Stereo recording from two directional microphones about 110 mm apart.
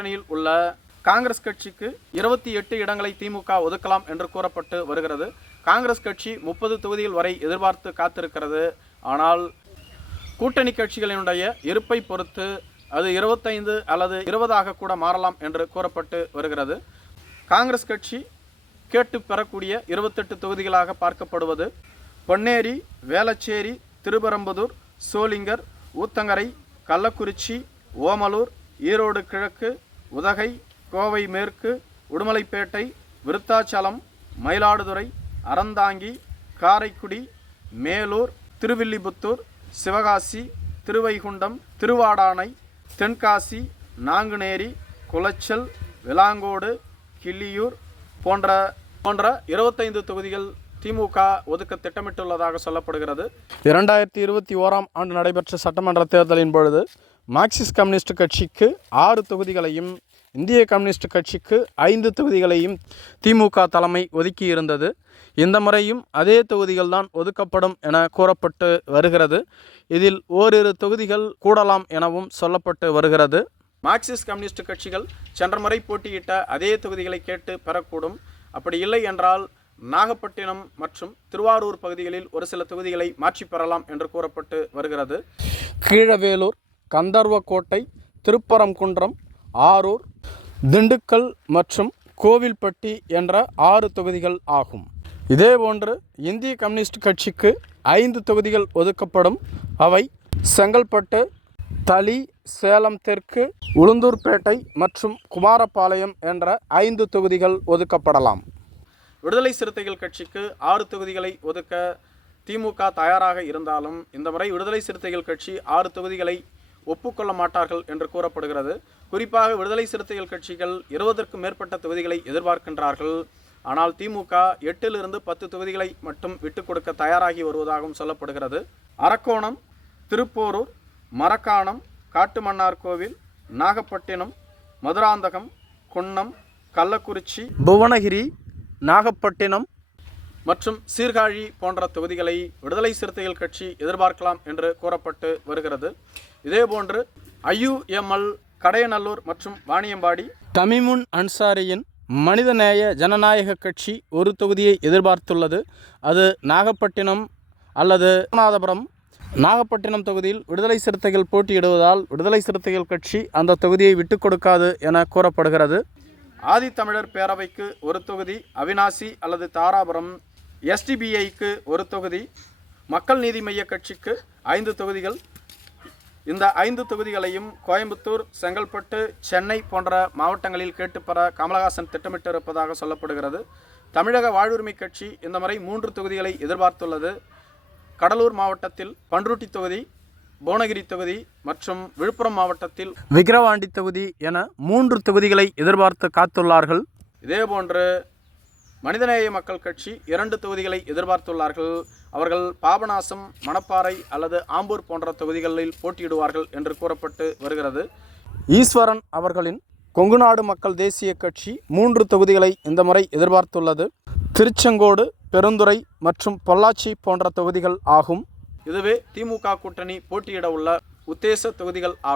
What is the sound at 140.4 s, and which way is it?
Speech, 10° right (ahead or behind).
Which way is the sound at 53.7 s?
25° left (ahead or behind).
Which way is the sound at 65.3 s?
30° left (ahead or behind).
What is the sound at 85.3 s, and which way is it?
Speech, 50° right (ahead or behind).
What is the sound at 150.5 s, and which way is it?
Speech, 45° right (ahead or behind).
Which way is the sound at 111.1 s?
5° right (ahead or behind).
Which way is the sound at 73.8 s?
5° right (ahead or behind).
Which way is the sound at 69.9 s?
40° left (ahead or behind).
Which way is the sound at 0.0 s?
10° right (ahead or behind).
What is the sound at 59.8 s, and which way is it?
Speech, 20° left (ahead or behind).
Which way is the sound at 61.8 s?
20° left (ahead or behind).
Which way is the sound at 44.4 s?
10° right (ahead or behind).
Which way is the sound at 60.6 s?
45° left (ahead or behind).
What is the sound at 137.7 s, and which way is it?
Speech, 25° right (ahead or behind).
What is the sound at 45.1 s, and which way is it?
Speech, 10° right (ahead or behind).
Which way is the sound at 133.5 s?
10° right (ahead or behind).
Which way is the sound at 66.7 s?
30° left (ahead or behind).